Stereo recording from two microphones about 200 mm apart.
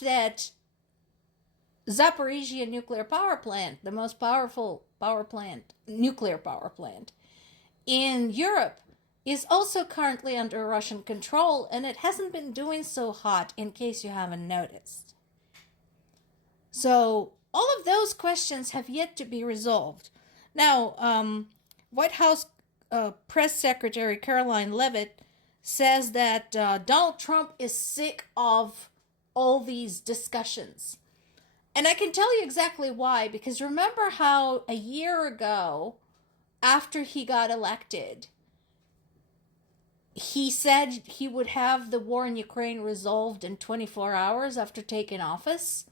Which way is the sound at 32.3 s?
20° left (ahead or behind).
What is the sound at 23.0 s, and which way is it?
A woman's voice, 25° left (ahead or behind).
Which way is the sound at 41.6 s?
20° left (ahead or behind).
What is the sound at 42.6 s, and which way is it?
Speech, 40° left (ahead or behind).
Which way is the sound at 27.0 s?
40° left (ahead or behind).